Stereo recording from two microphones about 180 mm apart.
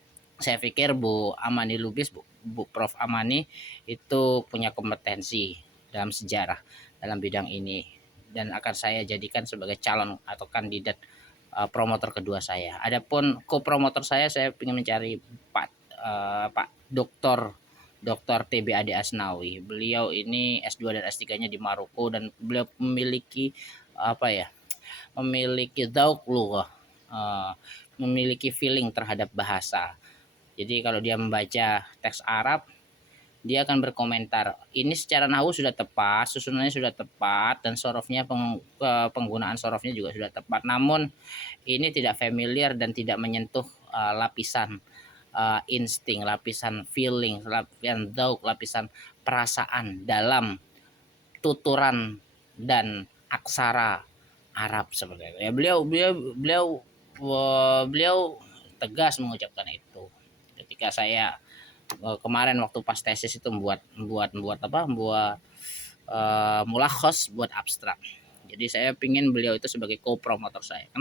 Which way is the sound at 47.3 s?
25° left (ahead or behind).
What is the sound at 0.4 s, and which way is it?
Speech, 25° left (ahead or behind).